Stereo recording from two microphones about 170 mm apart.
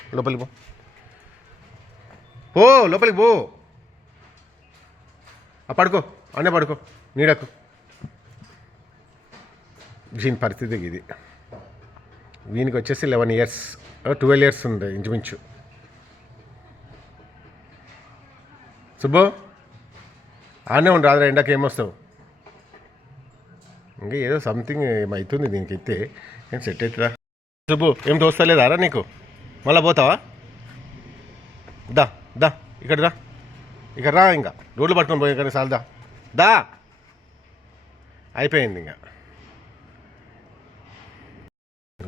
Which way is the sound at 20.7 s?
10° right (ahead or behind).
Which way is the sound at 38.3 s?
20° right (ahead or behind).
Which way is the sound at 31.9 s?
15° right (ahead or behind).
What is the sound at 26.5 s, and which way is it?
Speech, 5° right (ahead or behind).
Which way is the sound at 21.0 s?
10° right (ahead or behind).